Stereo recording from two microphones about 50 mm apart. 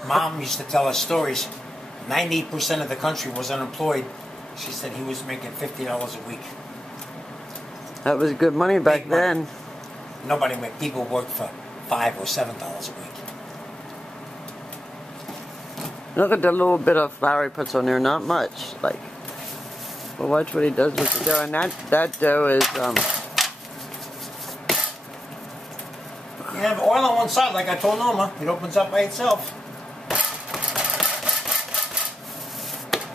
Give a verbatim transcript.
Mom used to tell us stories. ninety percent of the country was unemployed. She said he was making fifty dollars a week. That was good money back Big then. Money. Nobody made. People worked for five or seven dollars a week. Look at the little bit of flour he puts on there. Not much. Like, well, watch what he does with the dough. And that that dough is um. You have oil on one side, like I told Norma. It opens up by itself.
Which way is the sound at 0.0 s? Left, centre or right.
Centre.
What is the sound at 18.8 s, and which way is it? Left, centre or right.
Speech, centre.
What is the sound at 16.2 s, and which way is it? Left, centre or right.
Speech, left.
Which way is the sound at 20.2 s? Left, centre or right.
Left.